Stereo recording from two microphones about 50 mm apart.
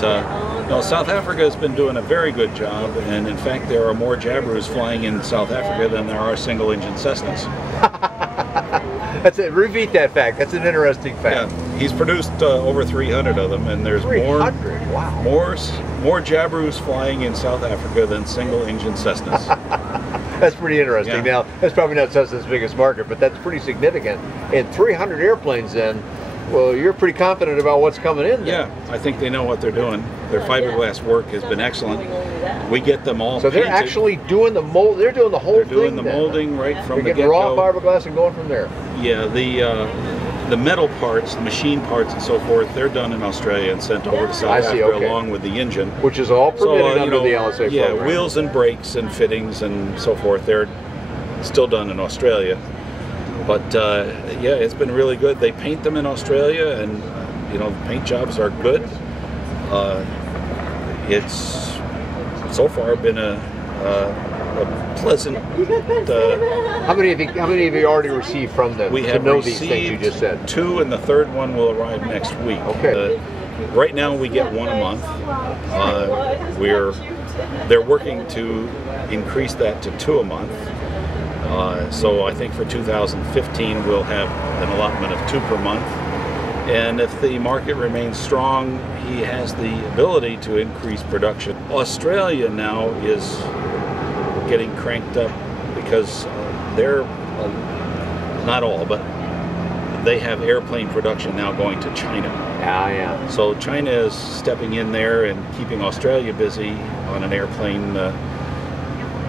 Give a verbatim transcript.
Uh, no, South Africa has been doing a very good job, and in fact there are more Jabiroos flying in South Africa than there are single-engine Cessnas. That's it. Repeat that fact. That's an interesting fact. Yeah, he's produced uh, over three hundred of them, and there's more, wow. more, more Jabiroos flying in South Africa than single-engine Cessnas. That's pretty interesting. Yeah. Now, that's probably not Cessna's biggest market, but that's pretty significant. And three hundred airplanes then. Well, you're pretty confident about what's coming in there. Yeah, I think they know what they're doing. Their fiberglass work has been excellent. We get them all So they're painted. actually doing the mold. They're doing the whole they're thing. They're doing the then. molding right from they're the get-go. Raw fiberglass and going from there. Yeah, the uh, the metal parts, the machine parts, and so forth, they're done in Australia and sent over to South I Africa see, okay. along with the engine, which is all permitted so, uh, under know, the L S A yeah, program. Yeah, wheels and brakes and fittings and so forth. They're still done in Australia. But uh, yeah, it's been really good. They paint them in Australia, and you know, the paint jobs are good. Uh, it's so far been a, a, a pleasant. Uh, how many of you? How many have you already received from them? We to have know received these things you just said. Two, and the third one will arrive next week. Okay. Uh, right now, we get one a month. Uh, we're they're working to increase that to two a month. Uh, so I think for two thousand fifteen we'll have an allotment of two per month, and if the market remains strong, he has the ability to increase production. Australia now is getting cranked up because uh, they're, uh, not all, but they have airplane production now going to China. Ah, yeah. So China is stepping in there and keeping Australia busy on an airplane uh,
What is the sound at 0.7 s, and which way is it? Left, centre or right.
Speech, centre.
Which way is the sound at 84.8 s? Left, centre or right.
Centre.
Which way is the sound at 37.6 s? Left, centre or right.
Centre.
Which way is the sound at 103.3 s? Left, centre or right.
Centre.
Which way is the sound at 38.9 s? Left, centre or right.
Centre.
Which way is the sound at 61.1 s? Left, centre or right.
Centre.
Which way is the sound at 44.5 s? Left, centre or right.
Centre.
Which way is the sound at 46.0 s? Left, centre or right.
Centre.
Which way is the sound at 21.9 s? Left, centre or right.
Centre.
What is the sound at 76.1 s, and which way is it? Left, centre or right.
Speech, centre.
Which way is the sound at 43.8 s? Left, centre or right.
Centre.